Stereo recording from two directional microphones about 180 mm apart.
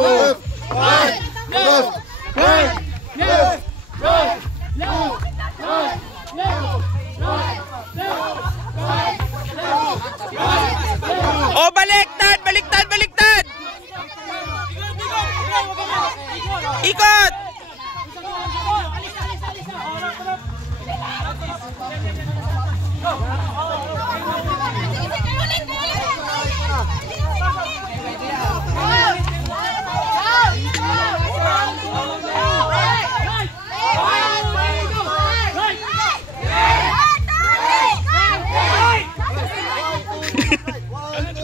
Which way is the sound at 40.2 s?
10° right (ahead or behind).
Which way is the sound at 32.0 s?
15° left (ahead or behind).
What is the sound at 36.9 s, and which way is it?
Crowd, 15° left (ahead or behind).